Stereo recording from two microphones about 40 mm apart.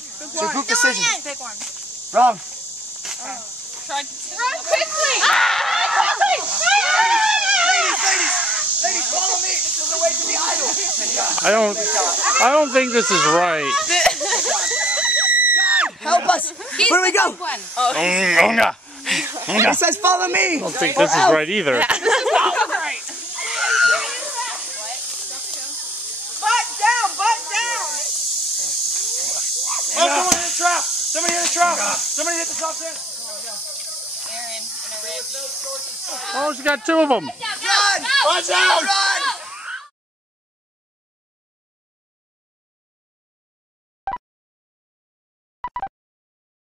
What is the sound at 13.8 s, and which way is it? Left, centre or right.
Speech, centre.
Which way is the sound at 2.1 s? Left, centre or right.
Right.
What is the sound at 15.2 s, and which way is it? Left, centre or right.
Screaming, right.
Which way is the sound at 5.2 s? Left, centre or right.
Centre.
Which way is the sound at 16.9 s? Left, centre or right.
Left.